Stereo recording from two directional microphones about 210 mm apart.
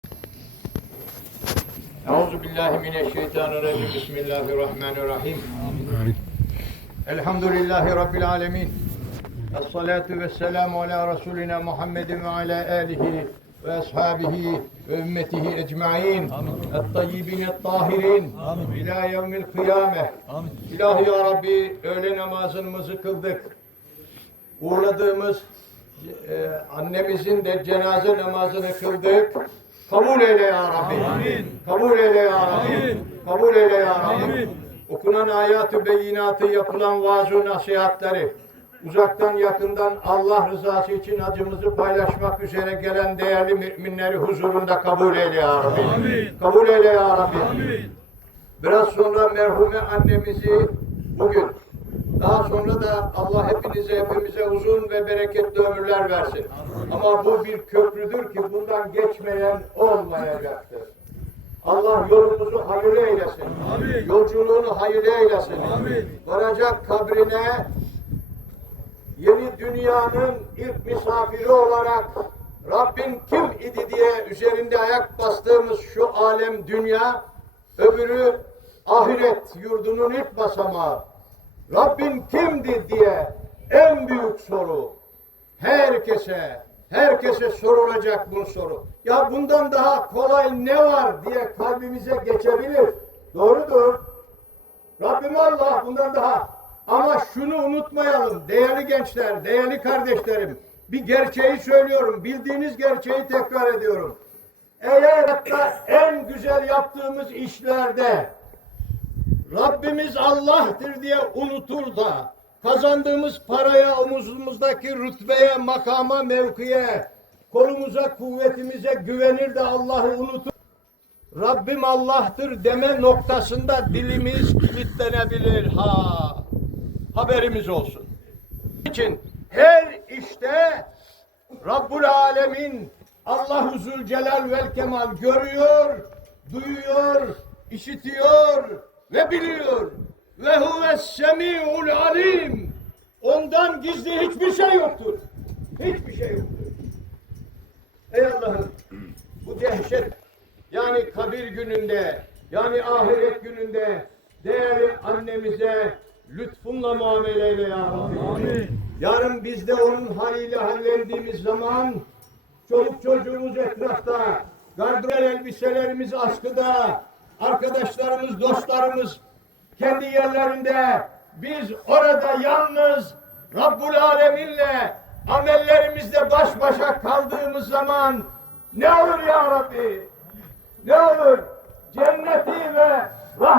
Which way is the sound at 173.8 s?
50° right (ahead or behind).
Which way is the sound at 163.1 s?
50° right (ahead or behind).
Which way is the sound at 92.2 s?
20° right (ahead or behind).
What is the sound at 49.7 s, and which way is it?
Speech, 50° right (ahead or behind).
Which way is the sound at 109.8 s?
40° right (ahead or behind).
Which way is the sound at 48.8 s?
15° right (ahead or behind).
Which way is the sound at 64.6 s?
50° right (ahead or behind).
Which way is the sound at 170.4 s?
45° right (ahead or behind).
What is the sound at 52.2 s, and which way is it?
Speech, 50° right (ahead or behind).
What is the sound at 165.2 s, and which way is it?
A man's voice, 40° right (ahead or behind).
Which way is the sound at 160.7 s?
40° right (ahead or behind).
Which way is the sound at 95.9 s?
50° right (ahead or behind).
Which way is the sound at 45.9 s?
60° right (ahead or behind).